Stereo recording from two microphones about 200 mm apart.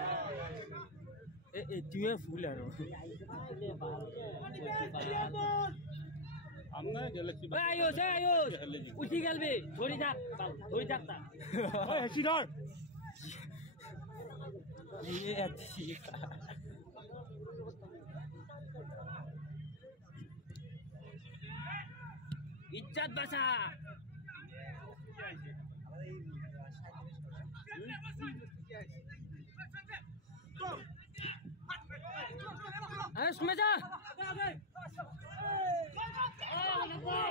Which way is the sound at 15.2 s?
35° left (ahead or behind).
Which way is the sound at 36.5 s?
50° left (ahead or behind).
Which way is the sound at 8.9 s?
40° left (ahead or behind).